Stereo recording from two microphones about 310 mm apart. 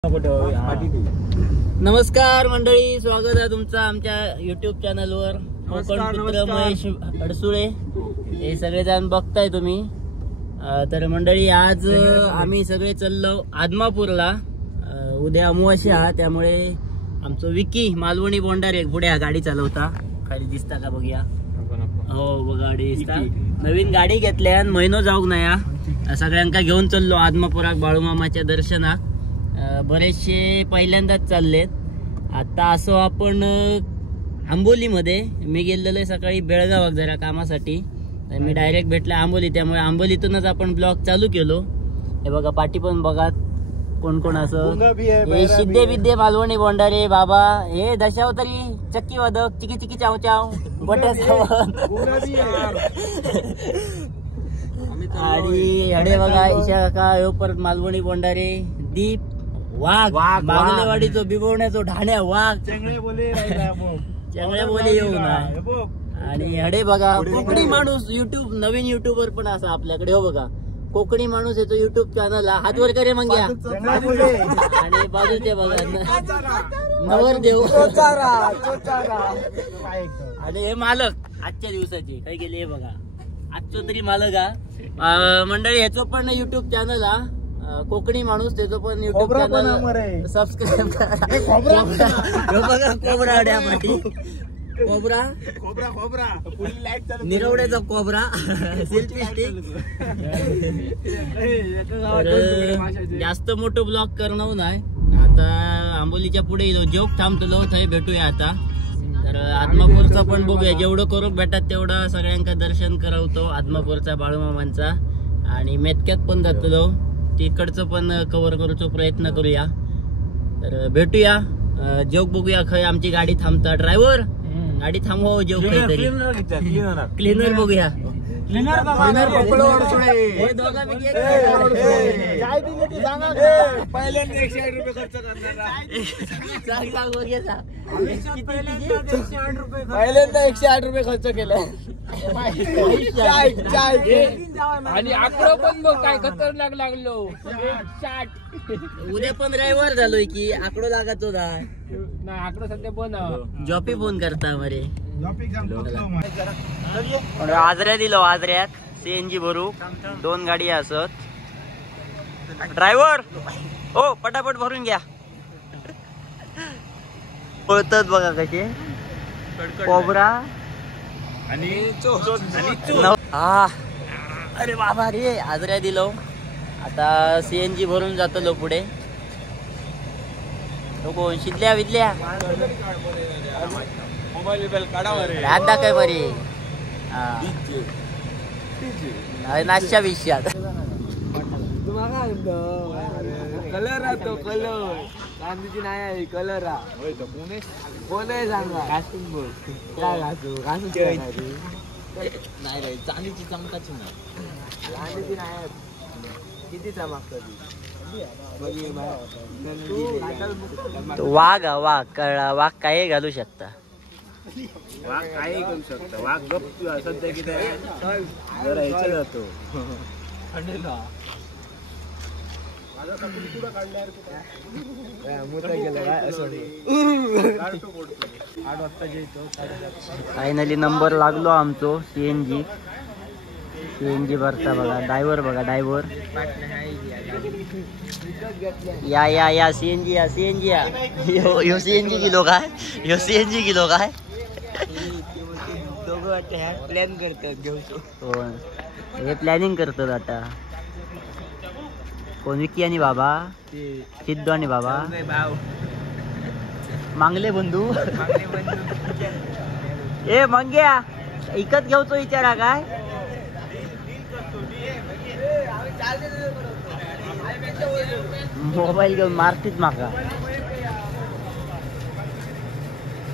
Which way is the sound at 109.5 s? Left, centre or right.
Right.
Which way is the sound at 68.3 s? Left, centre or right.
Centre.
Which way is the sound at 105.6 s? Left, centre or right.
Right.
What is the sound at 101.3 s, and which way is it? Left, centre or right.
Speech, left.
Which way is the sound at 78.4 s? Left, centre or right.
Centre.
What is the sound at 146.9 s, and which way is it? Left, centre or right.
Speech, left.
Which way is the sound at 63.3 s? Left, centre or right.
Centre.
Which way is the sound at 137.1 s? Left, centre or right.
Right.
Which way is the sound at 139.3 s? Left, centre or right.
Centre.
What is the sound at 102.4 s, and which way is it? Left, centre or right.
Speech, centre.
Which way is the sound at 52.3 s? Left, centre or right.
Centre.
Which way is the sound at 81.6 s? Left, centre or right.
Centre.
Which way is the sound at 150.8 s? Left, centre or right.
Centre.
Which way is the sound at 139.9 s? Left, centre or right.
Centre.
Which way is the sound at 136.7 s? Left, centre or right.
Centre.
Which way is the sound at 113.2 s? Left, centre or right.
Right.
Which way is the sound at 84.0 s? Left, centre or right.
Centre.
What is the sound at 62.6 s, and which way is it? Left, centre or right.
Speech, left.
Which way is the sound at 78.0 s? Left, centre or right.
Centre.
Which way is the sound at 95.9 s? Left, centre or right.
Left.